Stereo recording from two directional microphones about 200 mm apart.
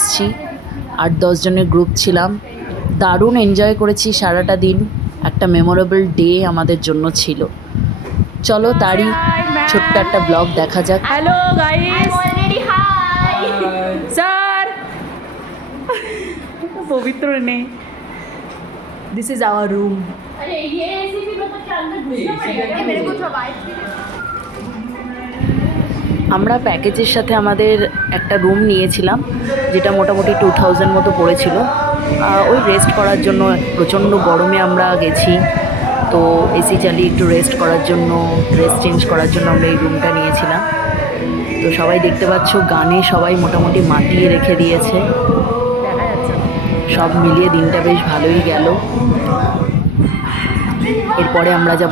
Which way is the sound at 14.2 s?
10° right (ahead or behind).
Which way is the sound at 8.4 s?
15° right (ahead or behind).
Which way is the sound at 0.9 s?
20° right (ahead or behind).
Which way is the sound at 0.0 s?
20° right (ahead or behind).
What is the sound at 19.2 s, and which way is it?
A woman's voice, 15° right (ahead or behind).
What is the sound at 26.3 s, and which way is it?
A woman's voice, 15° right (ahead or behind).